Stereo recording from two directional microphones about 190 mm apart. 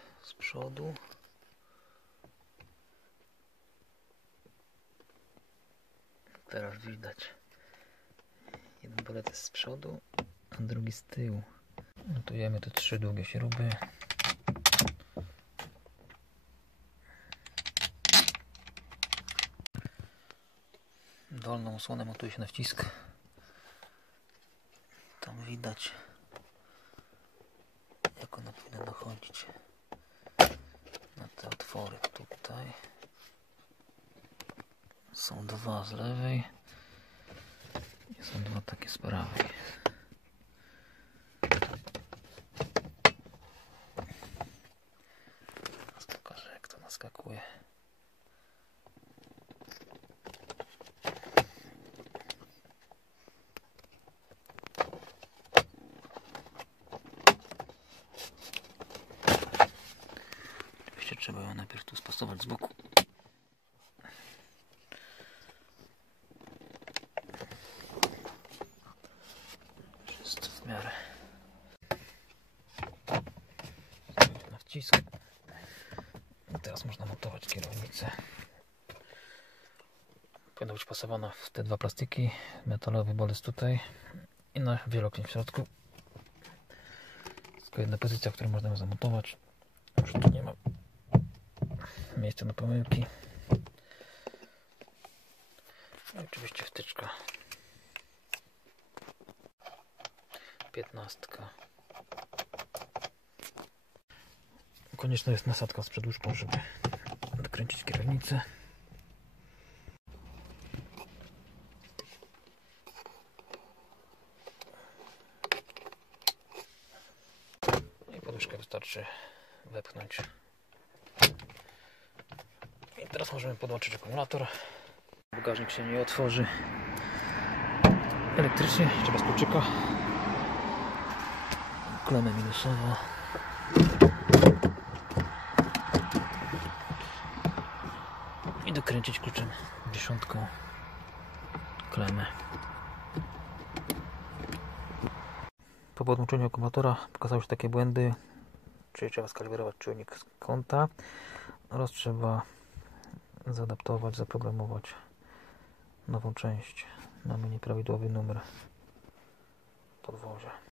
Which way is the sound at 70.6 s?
5° right (ahead or behind).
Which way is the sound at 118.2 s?
5° left (ahead or behind).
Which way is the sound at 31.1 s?
15° left (ahead or behind).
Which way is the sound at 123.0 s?
5° left (ahead or behind).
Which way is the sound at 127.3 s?
45° left (ahead or behind).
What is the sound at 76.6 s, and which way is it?
Music, centre (ahead or behind).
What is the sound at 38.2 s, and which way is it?
Speech, 10° right (ahead or behind).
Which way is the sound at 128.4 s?
5° right (ahead or behind).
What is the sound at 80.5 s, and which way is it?
Speech, centre (ahead or behind).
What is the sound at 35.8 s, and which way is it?
Speech, centre (ahead or behind).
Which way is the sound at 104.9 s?
5° right (ahead or behind).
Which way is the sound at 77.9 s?
Centre (ahead or behind).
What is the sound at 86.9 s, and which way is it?
Speech, 15° left (ahead or behind).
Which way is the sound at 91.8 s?
5° left (ahead or behind).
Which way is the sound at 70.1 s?
25° right (ahead or behind).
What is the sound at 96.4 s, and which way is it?
Speech, 5° right (ahead or behind).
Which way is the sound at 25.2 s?
10° right (ahead or behind).